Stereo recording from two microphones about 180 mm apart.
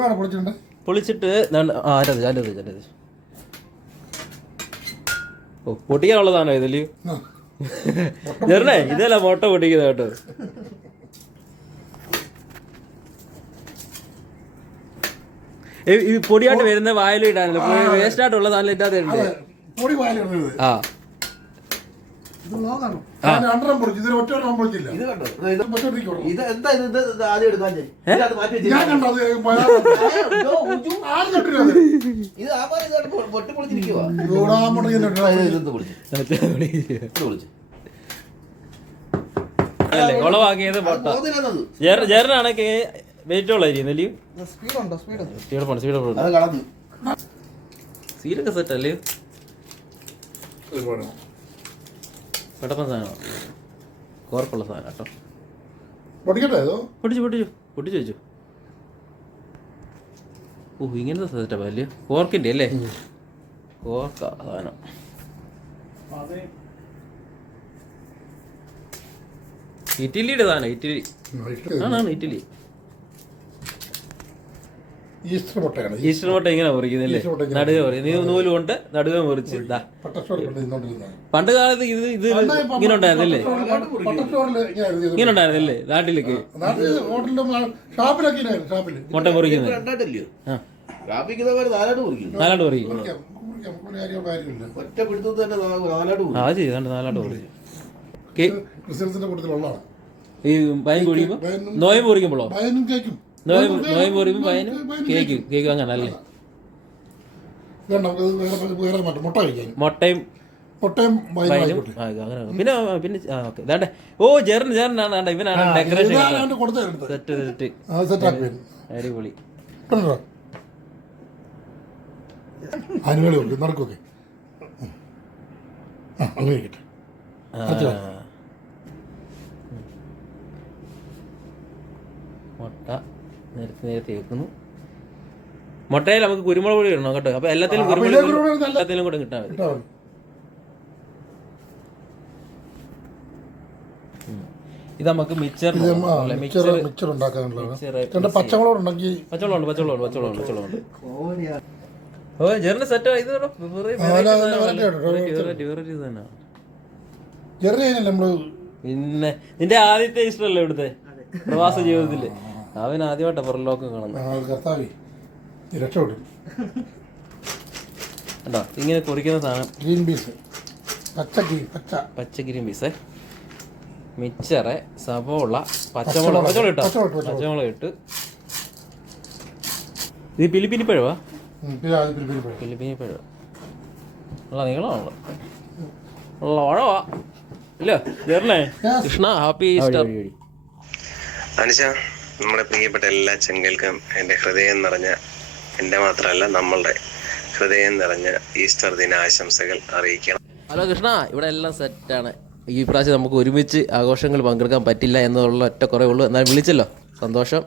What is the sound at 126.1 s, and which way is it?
Speech, 35° right (ahead or behind).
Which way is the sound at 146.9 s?
25° right (ahead or behind).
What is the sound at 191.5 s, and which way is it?
Speech, 70° right (ahead or behind).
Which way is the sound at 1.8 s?
10° right (ahead or behind).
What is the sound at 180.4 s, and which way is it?
Speech, 10° left (ahead or behind).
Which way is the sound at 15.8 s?
10° right (ahead or behind).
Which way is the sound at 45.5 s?
Centre (ahead or behind).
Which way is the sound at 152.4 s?
Centre (ahead or behind).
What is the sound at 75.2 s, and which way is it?
Speech, centre (ahead or behind).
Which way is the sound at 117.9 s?
30° right (ahead or behind).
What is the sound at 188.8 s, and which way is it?
Speech, 45° right (ahead or behind).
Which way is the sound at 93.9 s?
20° right (ahead or behind).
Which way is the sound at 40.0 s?
5° right (ahead or behind).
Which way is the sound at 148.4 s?
20° right (ahead or behind).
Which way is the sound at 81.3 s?
25° right (ahead or behind).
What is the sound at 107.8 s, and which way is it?
Speech, 40° right (ahead or behind).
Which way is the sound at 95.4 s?
45° right (ahead or behind).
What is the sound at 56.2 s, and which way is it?
Speech, 20° right (ahead or behind).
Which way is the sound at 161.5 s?
5° left (ahead or behind).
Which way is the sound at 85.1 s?
40° right (ahead or behind).